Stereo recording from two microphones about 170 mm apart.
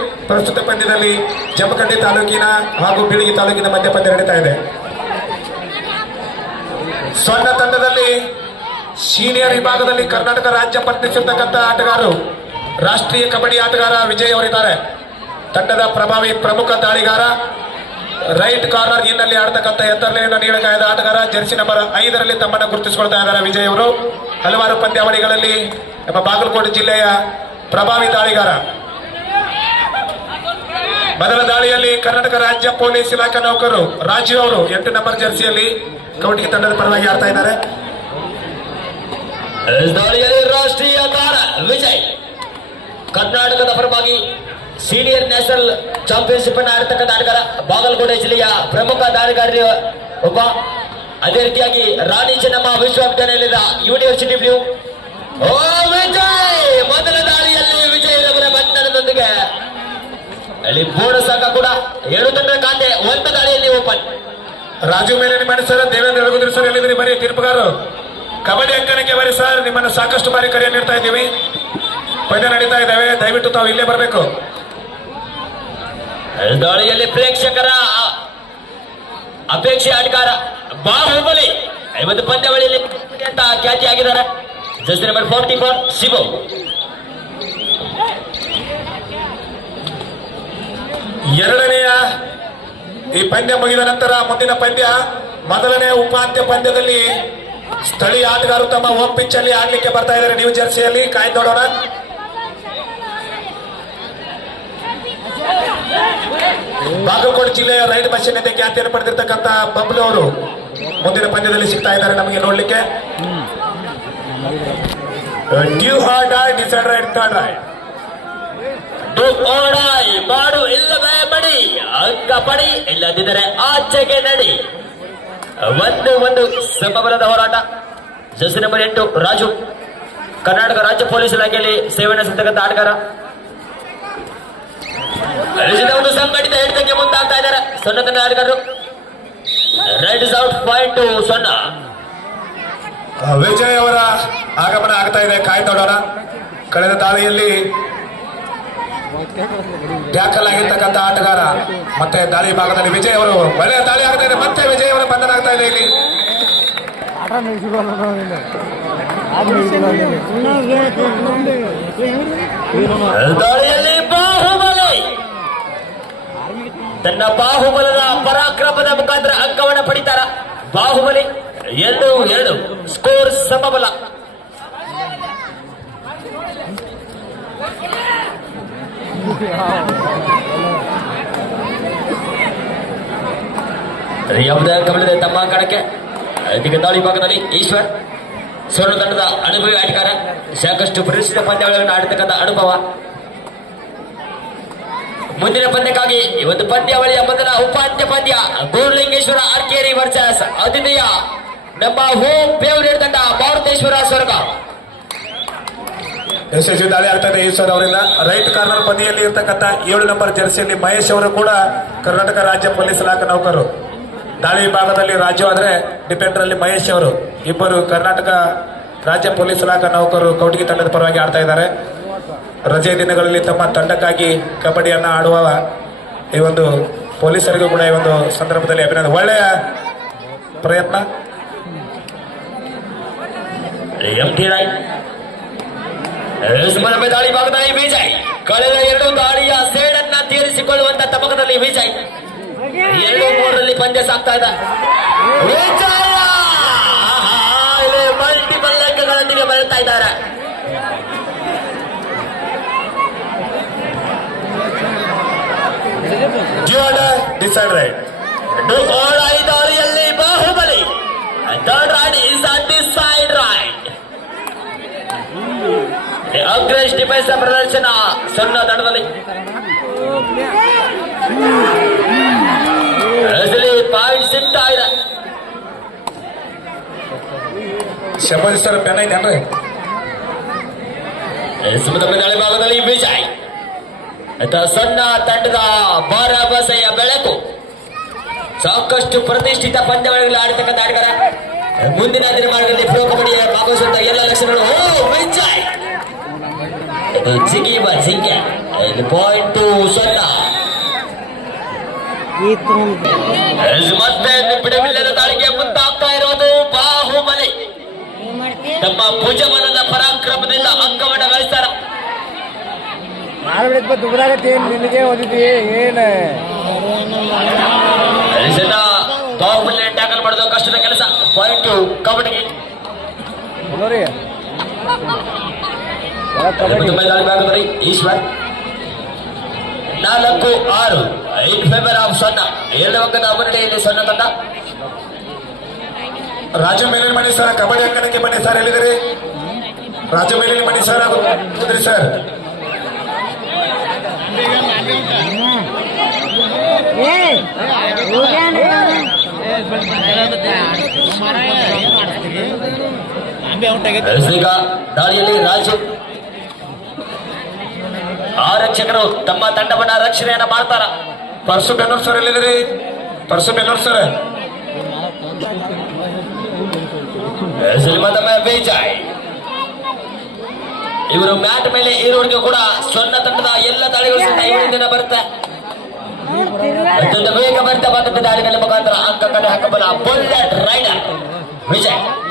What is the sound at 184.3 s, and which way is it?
A man's voice, 25° left (ahead or behind).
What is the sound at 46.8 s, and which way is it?
A man's voice, 20° left (ahead or behind).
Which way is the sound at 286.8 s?
30° left (ahead or behind).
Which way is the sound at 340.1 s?
30° left (ahead or behind).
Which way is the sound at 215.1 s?
10° left (ahead or behind).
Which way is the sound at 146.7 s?
20° left (ahead or behind).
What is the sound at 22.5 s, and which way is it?
A man's voice, 5° left (ahead or behind).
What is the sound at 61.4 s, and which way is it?
A man's voice, 20° left (ahead or behind).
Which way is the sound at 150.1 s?
25° left (ahead or behind).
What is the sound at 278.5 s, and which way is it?
A man's voice, 30° left (ahead or behind).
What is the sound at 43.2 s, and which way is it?
A man's voice, 20° left (ahead or behind).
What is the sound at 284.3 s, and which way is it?
A man's voice, 30° left (ahead or behind).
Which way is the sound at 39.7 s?
20° left (ahead or behind).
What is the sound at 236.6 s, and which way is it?
A man's voice, 25° left (ahead or behind).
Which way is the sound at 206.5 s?
25° left (ahead or behind).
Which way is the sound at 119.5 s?
10° left (ahead or behind).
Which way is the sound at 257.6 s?
15° left (ahead or behind).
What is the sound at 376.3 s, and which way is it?
Speech, 55° right (ahead or behind).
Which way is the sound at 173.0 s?
10° left (ahead or behind).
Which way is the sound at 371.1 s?
25° left (ahead or behind).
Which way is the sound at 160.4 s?
50° right (ahead or behind).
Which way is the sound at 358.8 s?
10° left (ahead or behind).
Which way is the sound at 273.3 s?
10° left (ahead or behind).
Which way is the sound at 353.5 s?
70° right (ahead or behind).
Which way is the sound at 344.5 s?
90° right.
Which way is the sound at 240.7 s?
25° left (ahead or behind).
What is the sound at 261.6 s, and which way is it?
Music, 10° left (ahead or behind).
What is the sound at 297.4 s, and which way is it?
Speech, 70° left (ahead or behind).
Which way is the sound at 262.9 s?
10° left (ahead or behind).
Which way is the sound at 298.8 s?
30° left (ahead or behind).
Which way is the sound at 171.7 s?
10° left (ahead or behind).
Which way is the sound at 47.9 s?
20° left (ahead or behind).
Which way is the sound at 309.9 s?
Centre (ahead or behind).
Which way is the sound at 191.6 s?
30° left (ahead or behind).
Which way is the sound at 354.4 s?
25° left (ahead or behind).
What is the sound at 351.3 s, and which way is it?
Speech, 90° right.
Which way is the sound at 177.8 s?
35° right (ahead or behind).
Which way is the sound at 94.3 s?
20° left (ahead or behind).